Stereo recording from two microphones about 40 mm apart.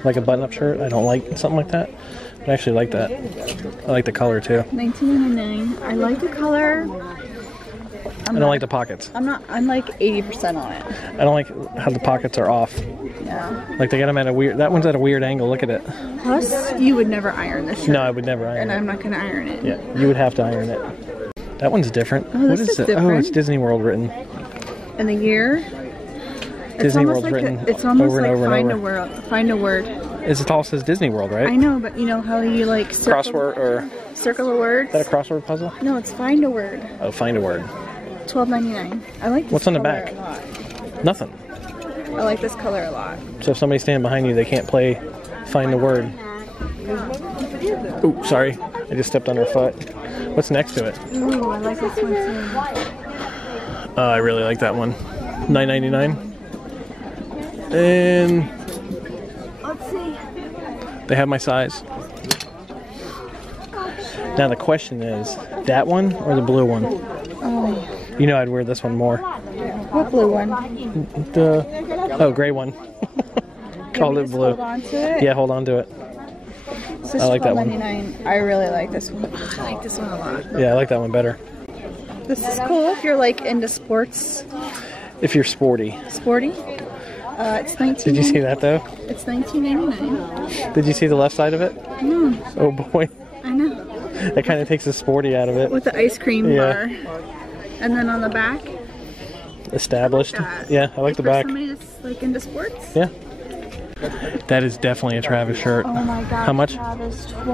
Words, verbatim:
Like a button-up shirt. I don't like something like that. But I actually like that. I like the color too. nineteen ninety-nine. I like the color. I'm I don't not, like the pockets. I'm not. I'm like eighty percent on it. I don't like how the pockets are off. Yeah. Like they got them at a weird. That one's at a weird angle. Look at it. Plus, you would never iron this shirt. No, I would never iron and it. And I'm not gonna iron it. Yeah, you would have to iron it. That one's different. Oh, what is, is it? Different. Oh, it's Disney World written. And the year. Disney World's like written a, it's almost over and like over find and over. A word, find a word. It all says Disney World, right? I know, but you know how you like circle, crossword or circle a word. Is that a crossword puzzle? No, it's find a word. Oh, find a word. twelve ninety-nine. I like this. What's on the back? A lot. Nothing. I like this color a lot. So if somebody's standing behind you, they can't play find the word. Ooh, sorry. I just stepped on her foot. What's next to it? Ooh, I like this one too. Uh, I really like that one. nine ninety-nine. And let's see. They have my size. Now the question is, that one or the blue one? Oh. You know I'd wear this one more. What blue one? The oh, gray one. Called it blue. Hold on to it? Yeah, hold on to it. I like that one. I really like this one. I like this one a lot. Yeah, I like that one better. This is cool if you're like into sports. If you're sporty. Sporty? Uh, it's nineteen. Did you see that though? It's nineteen ninety-nine. Did you see the left side of it? No. Oh boy. I know. That kind of takes the sporty out of it. With the ice cream yeah. bar. And then on the back. Established. I like yeah, I like, like the back. Somebody that's like into sports. Yeah. That is definitely a Travis shirt. Oh my god. How much? Travis,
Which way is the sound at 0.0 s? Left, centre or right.
Centre.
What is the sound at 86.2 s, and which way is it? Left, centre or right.
A woman's voice, left.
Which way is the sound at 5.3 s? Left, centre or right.
Left.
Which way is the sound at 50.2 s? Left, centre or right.
Left.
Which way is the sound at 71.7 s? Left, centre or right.
Left.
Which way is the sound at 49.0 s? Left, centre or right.
Left.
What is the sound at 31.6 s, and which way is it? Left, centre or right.
Speech, left.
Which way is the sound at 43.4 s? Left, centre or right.
Left.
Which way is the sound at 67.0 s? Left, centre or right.
Centre.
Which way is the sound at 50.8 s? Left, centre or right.
Centre.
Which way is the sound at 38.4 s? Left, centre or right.
Left.